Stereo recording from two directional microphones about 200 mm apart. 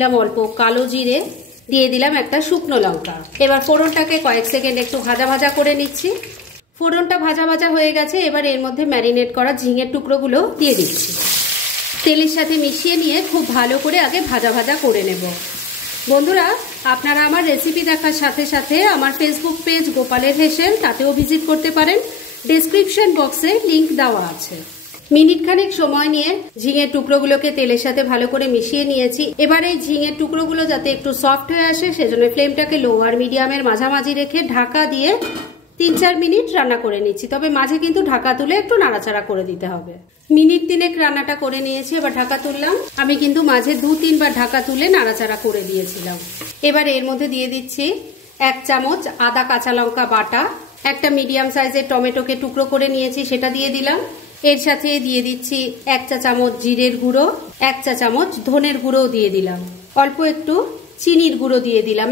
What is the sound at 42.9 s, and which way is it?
Speech, 50° left (ahead or behind).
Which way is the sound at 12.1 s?
50° left (ahead or behind).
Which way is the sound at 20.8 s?
50° left (ahead or behind).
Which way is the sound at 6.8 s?
40° left (ahead or behind).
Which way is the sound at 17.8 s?
50° left (ahead or behind).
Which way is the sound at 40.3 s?
40° left (ahead or behind).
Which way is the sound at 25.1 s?
35° left (ahead or behind).